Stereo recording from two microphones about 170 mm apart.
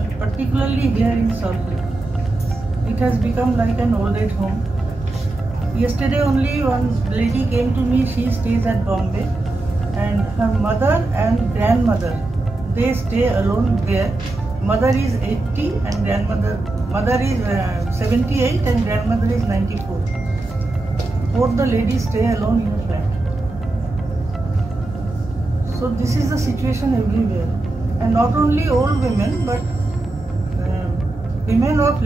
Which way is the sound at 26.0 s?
15° right (ahead or behind).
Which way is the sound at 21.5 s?
15° right (ahead or behind).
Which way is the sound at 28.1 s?
15° right (ahead or behind).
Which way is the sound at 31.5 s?
15° right (ahead or behind).